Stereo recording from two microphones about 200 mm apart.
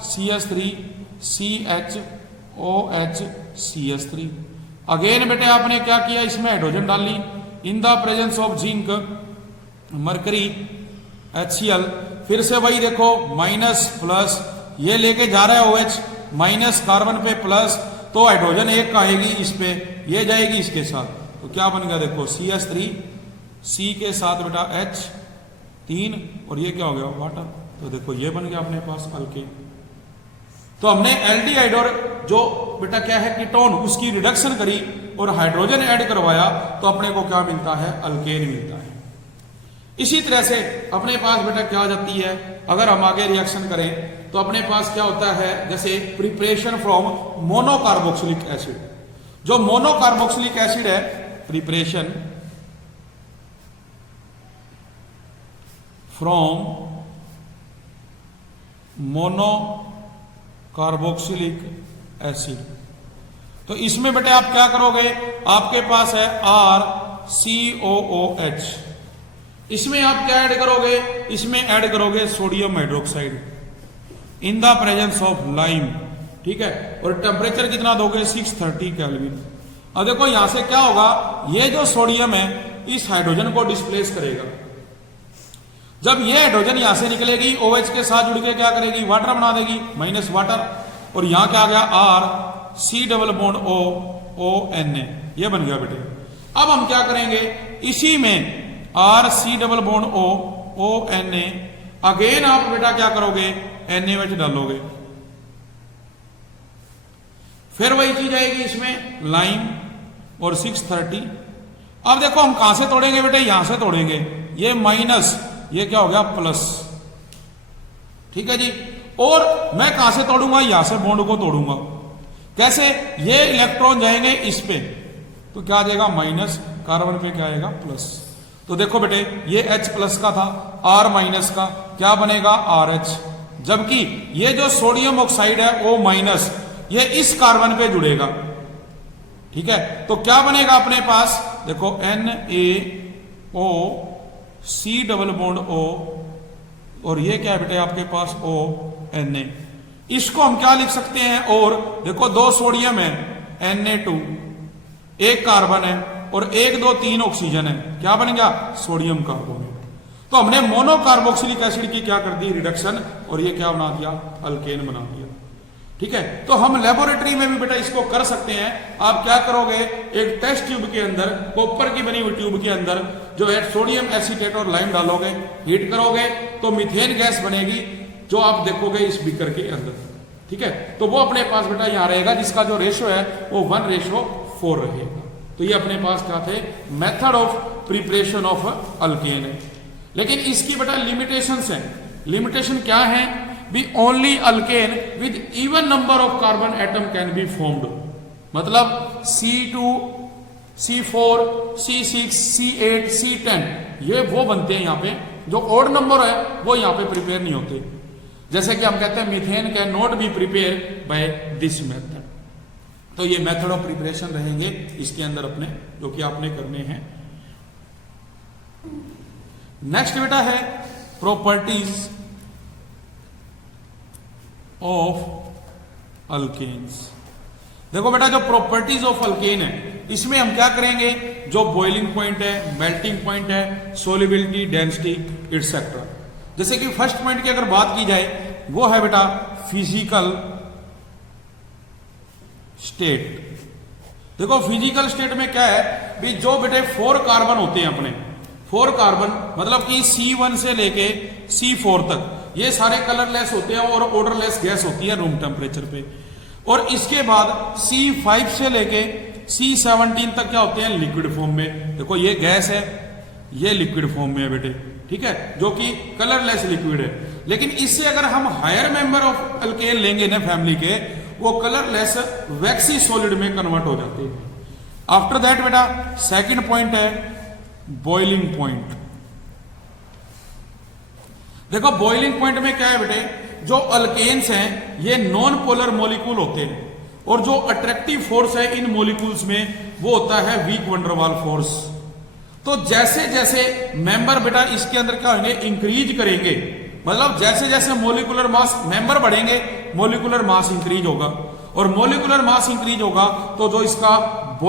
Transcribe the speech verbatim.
C H three C H O H C H three। Again बेटे आपने क्या किया, इसमें हाइड्रोजन डाली, in the presence of zinc mercury H C L, फिर से वही देखो माइनस प्लस, ये लेके जा रहा है OH, माइनस कार्बन पे प्लस, तो हाइड्रोजन एक आएगी इस पे, ये जाएगी इसके साथ, तो क्या बन गया देखो C H थ्री, C के साथ बेटा H तीन, और ये क्या हो गया वाटर, तो देखो ये बन गया अपने पास अल्केन। तो हमने एल्डिहाइड और जो बेटा क्या है कीटोन, उसकी रिडक्शन करी और हाइड्रोजन ऐड करवाया, तो अपने को क्या मिलता है, अल्केन मिलता है। इसी तरह से अपने पास बेटा क्या आ जाती है, अगर हम आगे रिएक्शन करें तो अपने पास क्या होता है, जैसे प्रिपरेशन फ्रॉम मोनोकार्बोक्सिलिक एसिड, जो मोनोकार्बोक्सिलिक एसिड है, preparation from mono carboxylic acid, तो इसमें बेटे आप क्या करोगे, आपके पास है आर सी ओ ओ एच, इसमें आप क्या ऐड करोगे, इसमें ऐड करोगे sodium hydroxide in the presence of lime, ठीक है, और टेम्परेचर कितना दोगे सिक्स थर्टी केल्विन। अब देखो यहां से क्या होगा, ये जो सोडियम है इस हाइड्रोजन को डिस्प्लेस करेगा, जब ये हाइड्रोजन यहां से निकलेगी OH के साथ जुड़ के क्या करेगी, वाटर बना देगी, माइनस वाटर, और यहां क्या आ गया R C double bond O O N A, ये बन गया बेटे। अब हम क्या करेंगे, इसी में R C double bond O O N A, again आप बेटा क्या करोगे, एन ए एच डालोगे, फिर वही चीज आएगी इसमें लाइम और सिक्स थर्टी। अब देखो हम कहां से तोड़ेंगे बेटे, यहां से तोड़ेंगे, ये माइनस, ये क्या हो गया प्लस, ठीक है जी, और मैं कहां से तोड़ूंगा, यहां से बॉन्ड को तोड़ूंगा, कैसे, ये इलेक्ट्रॉन जाएंगे इस पे, तो क्या आ जाएगा माइनस, कार्बन पे क्या आएगा प्लस, तो देखो बेटे ये H प्लस का था, R माइनस का, क्या बनेगा आर एच, जबकि ये जो सोडियम ऑक्साइड है O माइनस, ये इस कार्बन पे जुड़ेगा, ठीक है, तो क्या बनेगा अपने पास, देखो N A O C double bond O, और ये क्या है बेटे आपके पास O N A, इसको हम क्या लिख सकते हैं, और देखो दो सोडियम है N A टू, एक कार्बन है, और एक दो तीन ऑक्सीजन है, क्या बन गया सोडियम कार्बोनेट। तो हमने मोनोकार्बोक्सिलिक एसिड की क्या कर दी, रिडक्शन, और ये क्या बना दिया, अल्केन बना दिया। ठीक है। तो हम लेबोरेटरी में भी बेटा इसको कर सकते हैं। आप क्या करोगे, एक टेस्ट ट्यूब के अंदर, कॉपर की बनी हुई ट्यूब के अंदर जो है सोडियम एसीटेट और लाइम डालोगे, हीट करोगे तो मीथेन गैस बनेगी, जो आप देखोगे इस बीकर के अंदर। ठीक है, तो वो अपने पास बेटा यहाँ रहेगा, जिसका जो रेशो है वो वन रेशो फोर रहेगा। तो ये अपने पास क्या थे, method of preparation of alkane है। लेकिन इसकी बेटा लिमिटेशंस हैं। लिमिटेशन क्या है, भी only alkane with even number of carbon atom can be formed. मतलब सी to, C four, C six, C eight, C ten ये वो बनते हैं यहाँ पे, जो ऑड नंबर है वो यहाँ पे प्रिपेयर नहीं होते। जैसे कि हम कहते हैं methane can not be prepare by this method. तो ये मेथड ऑफ प्रिपरेशन रहेंगे इसके अंदर अपने, जो कि आपने करने हैं। नेक्स्ट बेटा है प्रॉपर्टीज ऑफ अल्केन्स। देखो बेटा, जो प्रॉपर्टीज ऑफ अल्केन है इसमें हम क्या करेंगे, जो बॉइलिंग पॉइंट है, मेल्टिंग पॉइंट है, सोल्युबिलिटी, डेंसिटी एटसेट्रा। जैसे कि फर्स्ट पॉइंट की अगर बात की जाए वो है बेटा फिजिकल स्टेट। देखो फिजिकल स्टेट में क्या है, भी जो बेटे फोर कार्बन होते हैं अपने, फोर कार्बन मतलब कि सी वन से लेके सी फोर तक ये सारे कलरलेस होते हैं और ऑर्डरलेस गैस होती है रूम टेम्परेचर पे। और इसके बाद सी फाइव से लेके सी सेवनटीन तक क्या होते हैं, लिक्विड फॉर्म में। देखो ये गैस है, ये लिक्विड फॉर्म में है बेटे, ठीक है, जो कि कलरलेस लिक्विड है। लेकिन इससे अगर हम हायर मेंबर ऑफ अल्केन लेंगे ना फैमिली के, वो कलरलेस वैक्सी सॉलिड में कन्वर्ट हो जाते हैं। आफ्टर दैट बेटा सेकंड पॉइंट है बॉइलिंग पॉइंट। देखो बॉइलिंग पॉइंट में क्या है बेटे, जो अल्केन्स हैं ये नॉन पोलर मॉलिक्यूल होते हैं, और जो अट्रैक्टिव फोर्स है इन मॉलिक्यूल्स में वो होता है वीक वंडरवाल फोर्स। तो जैसे जैसे मेंबर बेटा इसके अंदर क्या होंगे, इंक्रीज करेंगे, मतलब जैसे जैसे मोलिकुलर मास मेंबर बढ़ेंगे मोलिकुलर मास इंक्रीज होगा, और मोलिकुलर मास इंक्रीज होगा तो जो इसका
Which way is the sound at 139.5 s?
25° right (ahead or behind).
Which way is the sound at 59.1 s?
30° right (ahead or behind).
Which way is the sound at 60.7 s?
30° right (ahead or behind).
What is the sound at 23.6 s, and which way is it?
A man's voice, 30° right (ahead or behind).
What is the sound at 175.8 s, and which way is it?
A man's voice, 30° right (ahead or behind).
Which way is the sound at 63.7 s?
30° right (ahead or behind).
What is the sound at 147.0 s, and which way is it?
A man's voice, 30° right (ahead or behind).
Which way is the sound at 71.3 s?
30° right (ahead or behind).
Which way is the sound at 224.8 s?
30° right (ahead or behind).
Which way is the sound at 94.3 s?
30° right (ahead or behind).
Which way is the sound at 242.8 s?
25° right (ahead or behind).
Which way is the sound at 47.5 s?
20° right (ahead or behind).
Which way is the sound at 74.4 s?
35° right (ahead or behind).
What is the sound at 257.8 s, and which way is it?
A man's voice, 20° right (ahead or behind).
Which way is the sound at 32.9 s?
35° right (ahead or behind).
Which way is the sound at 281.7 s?
25° right (ahead or behind).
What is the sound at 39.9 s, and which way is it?
A man's voice, 30° right (ahead or behind).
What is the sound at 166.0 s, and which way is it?
A man's voice, 25° right (ahead or behind).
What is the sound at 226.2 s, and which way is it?
A man's voice, 30° right (ahead or behind).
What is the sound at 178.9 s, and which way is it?
A man's voice, 30° right (ahead or behind).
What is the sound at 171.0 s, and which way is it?
A man's voice, 35° right (ahead or behind).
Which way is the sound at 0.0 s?
25° right (ahead or behind).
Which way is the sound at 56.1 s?
30° right (ahead or behind).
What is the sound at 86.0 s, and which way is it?
A man's voice, 25° right (ahead or behind).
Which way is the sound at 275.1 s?
25° right (ahead or behind).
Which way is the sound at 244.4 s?
30° right (ahead or behind).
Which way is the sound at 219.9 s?
25° right (ahead or behind).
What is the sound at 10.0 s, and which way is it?
A man's voice, 30° right (ahead or behind).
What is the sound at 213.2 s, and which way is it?
A man's voice, 25° right (ahead or behind).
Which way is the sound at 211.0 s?
35° right (ahead or behind).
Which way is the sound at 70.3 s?
30° right (ahead or behind).